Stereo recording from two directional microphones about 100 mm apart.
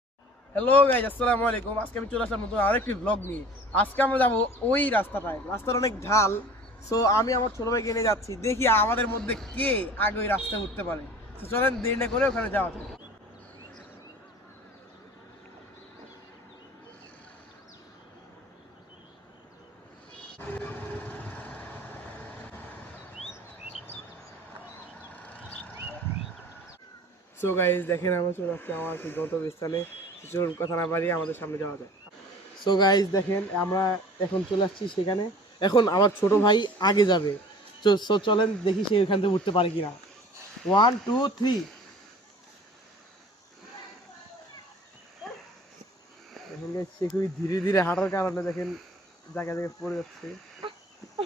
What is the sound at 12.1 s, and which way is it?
A man's voice, 10° left (ahead or behind).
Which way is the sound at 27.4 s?
25° left (ahead or behind).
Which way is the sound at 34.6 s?
50° left (ahead or behind).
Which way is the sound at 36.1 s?
25° left (ahead or behind).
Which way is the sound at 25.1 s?
15° left (ahead or behind).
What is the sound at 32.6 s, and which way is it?
Speech, 45° left (ahead or behind).